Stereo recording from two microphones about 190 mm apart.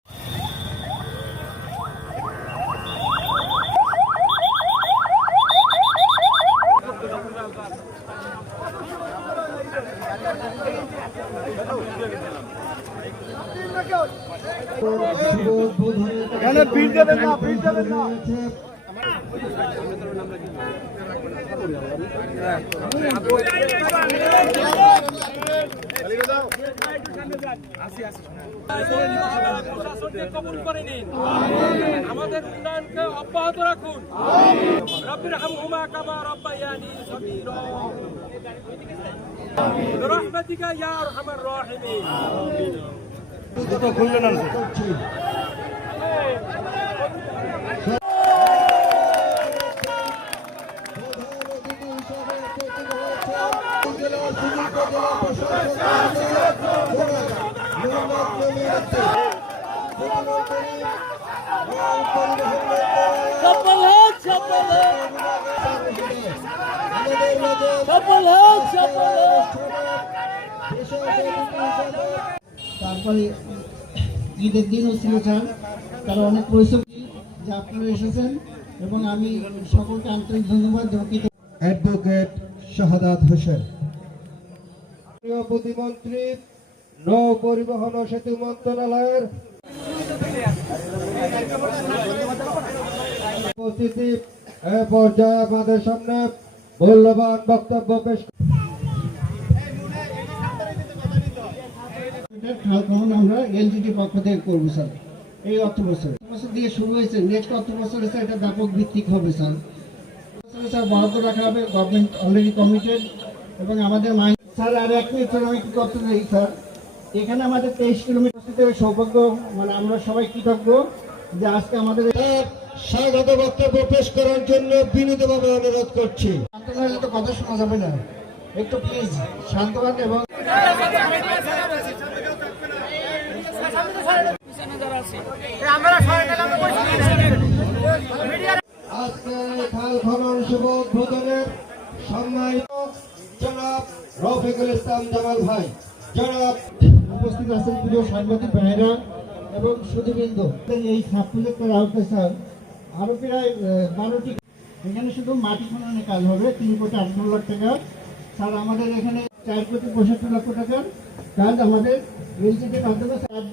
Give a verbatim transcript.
কবুল করে নিন, আমাদের উন্নয়নকে অব্যাহত রাখুন। রব্বিরহামহুমা কামা রাব্বায়ানি সগীরা বিরহমাতিকা ইয়া আরহামার রাহিমিন। দুটো খুললে না সফল হোক, সফল হোক, সফল হোক, সফল হোক। তারপরে ঈদের দিন ছিল চান, তারা অনেক পরিশ্রম যে আপনারা এসেছেন এবং আমি সকলকে আন্তরিক ধন্যবাদ। অ্যাডভোকেট শাহাদাত হোসেন, প্রতিমন্ত্রী, নৌ পরিবহন ও সেতু মন্ত্রণালয়ের উপস্থিতি পর্যায়ে আমাদের সামনে মূল্যবান বক্তব্য পেশ আমরা এলজিডি পক্ষ থেকে করবো স্যার। এই অর্থ বছর বছর দিয়ে শুরু হয়েছে, নেক্সট অর্থ বছরে স্যার এটা ব্যাপক ভিত্তিক হবে স্যার। স্যার বরাদ্দ রাখা হবে, গভর্নমেন্ট অলরেডি কমিটেড এবং আমাদের মাইন্ড স্যার আর এক মিনিট আমি কি করতে চাই স্যার, এখানে আমাদের তেইশ কিলোমিটার সৌভাগ্য, মানে আমরা সবাই কৃতজ্ঞ যে আজকে আমাদের স্বাগত বক্তব্য পেশ করার জন্য বিনীতভাবে অনুরোধ করছি। শান্ত কথা শোনা যাবে না, একটু প্লিজ শান্ত থাক এবং আজকে খাল খনন শুভ উদ্বোধনের সম্মানিত জনাব রফিকুল ইসলাম জামাল ভাই, জনাব উপস্থিত আছেন প্রিয় সাংবাদিক ভাইরা এবং সুধীবৃন্দ। এই সাব প্রজেক্টের আওতায় স্যার আরো প্রায় বারোটি, এখানে শুধু মাটি খননের কাজ হবে তিন কোটি আঠারো লাখ টাকা স্যার। আমাদের এখানে চার কোটি পঁয়ষট্টি লক্ষ টাকার কাজ আমাদের এলজিডির মাধ্যমে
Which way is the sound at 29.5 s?
10° left (ahead or behind).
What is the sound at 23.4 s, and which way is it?
Run, 55° left (ahead or behind).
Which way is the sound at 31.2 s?
35° left (ahead or behind).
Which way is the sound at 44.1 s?
60° left (ahead or behind).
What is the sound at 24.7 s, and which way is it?
Chatter, 30° left (ahead or behind).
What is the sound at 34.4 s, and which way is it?
Speech, 50° left (ahead or behind).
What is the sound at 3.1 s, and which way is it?
Car alarm, 5° right (ahead or behind).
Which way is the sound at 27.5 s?
55° left (ahead or behind).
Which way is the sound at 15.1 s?
30° right (ahead or behind).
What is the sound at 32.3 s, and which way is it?
Speech, 5° left (ahead or behind).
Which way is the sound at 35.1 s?
10° left (ahead or behind).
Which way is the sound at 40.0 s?
15° left (ahead or behind).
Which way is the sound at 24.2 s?
50° left (ahead or behind).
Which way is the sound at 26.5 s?
65° left (ahead or behind).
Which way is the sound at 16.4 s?
40° left (ahead or behind).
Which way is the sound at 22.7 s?
50° left (ahead or behind).